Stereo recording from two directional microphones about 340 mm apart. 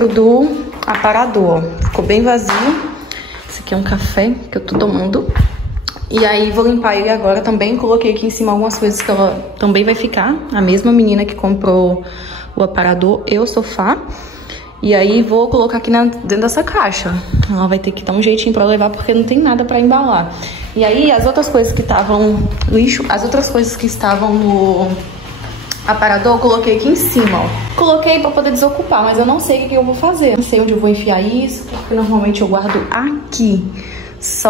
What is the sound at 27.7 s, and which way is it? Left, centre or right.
A woman's voice, centre.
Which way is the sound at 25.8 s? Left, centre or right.
Centre.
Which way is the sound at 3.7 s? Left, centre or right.
Centre.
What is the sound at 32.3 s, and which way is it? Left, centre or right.
Speech, centre.